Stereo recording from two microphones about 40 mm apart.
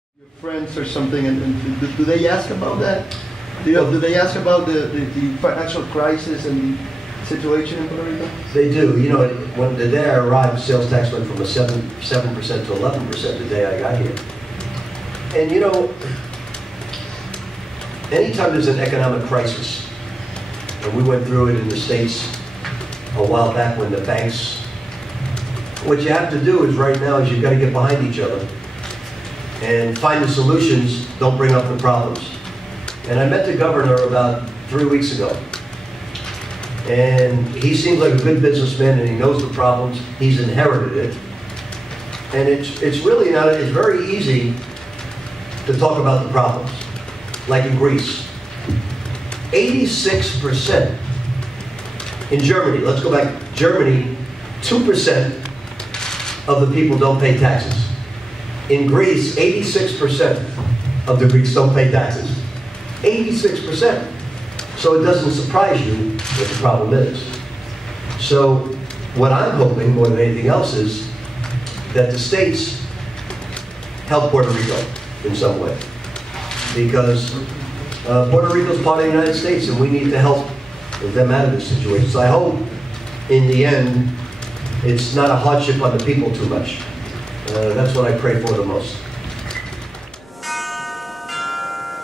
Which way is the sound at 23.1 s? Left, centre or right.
Centre.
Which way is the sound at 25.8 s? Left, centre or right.
Centre.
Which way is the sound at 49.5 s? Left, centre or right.
Centre.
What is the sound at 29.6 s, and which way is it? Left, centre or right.
A man's voice, centre.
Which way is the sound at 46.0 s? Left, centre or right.
Centre.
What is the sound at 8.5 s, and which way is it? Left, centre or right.
A man's voice, centre.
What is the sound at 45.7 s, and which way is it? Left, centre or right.
A man's voice, centre.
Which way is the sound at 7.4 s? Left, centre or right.
Left.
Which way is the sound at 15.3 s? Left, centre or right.
Centre.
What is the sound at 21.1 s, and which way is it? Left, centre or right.
A man's voice, centre.